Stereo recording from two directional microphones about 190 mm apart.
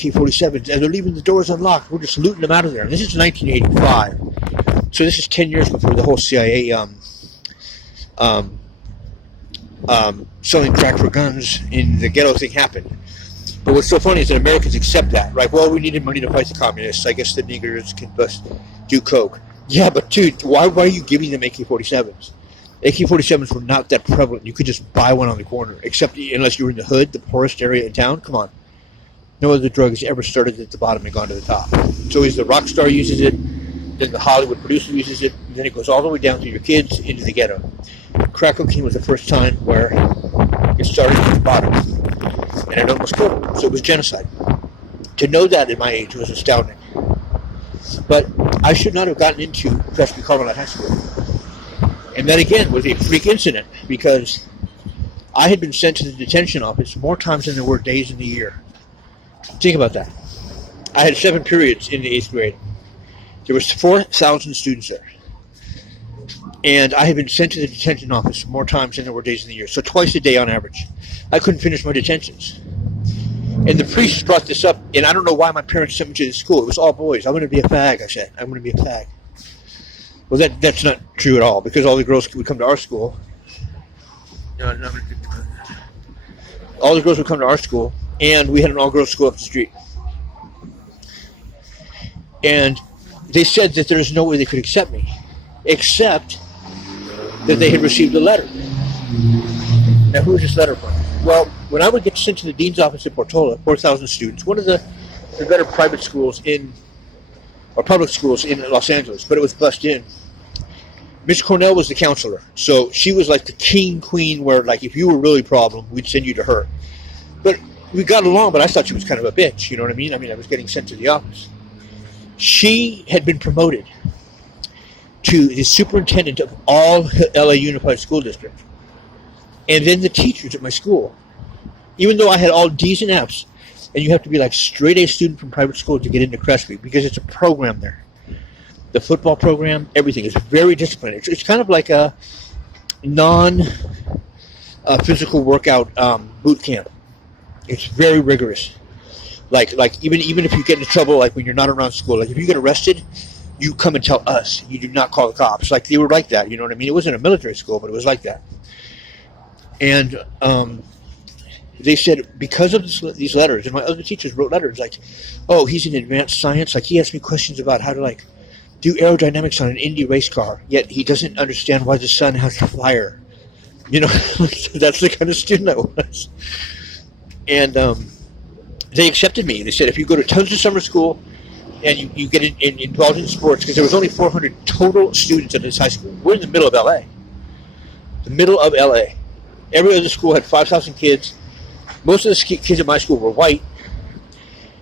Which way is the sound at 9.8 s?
35° left (ahead or behind).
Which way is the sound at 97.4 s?
40° left (ahead or behind).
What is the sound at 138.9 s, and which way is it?
Speech, 35° left (ahead or behind).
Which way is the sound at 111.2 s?
35° left (ahead or behind).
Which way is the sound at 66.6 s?
40° left (ahead or behind).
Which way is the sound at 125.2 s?
35° left (ahead or behind).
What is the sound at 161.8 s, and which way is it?
Speech, 40° left (ahead or behind).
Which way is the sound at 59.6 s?
35° left (ahead or behind).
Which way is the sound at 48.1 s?
35° left (ahead or behind).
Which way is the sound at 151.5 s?
30° left (ahead or behind).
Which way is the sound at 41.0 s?
30° left (ahead or behind).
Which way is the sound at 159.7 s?
45° left (ahead or behind).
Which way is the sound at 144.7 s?
45° left (ahead or behind).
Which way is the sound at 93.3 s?
30° left (ahead or behind).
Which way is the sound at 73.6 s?
35° left (ahead or behind).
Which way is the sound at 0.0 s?
40° left (ahead or behind).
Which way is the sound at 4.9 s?
40° left (ahead or behind).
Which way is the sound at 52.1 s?
40° left (ahead or behind).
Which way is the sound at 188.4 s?
30° left (ahead or behind).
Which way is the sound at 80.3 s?
40° left (ahead or behind).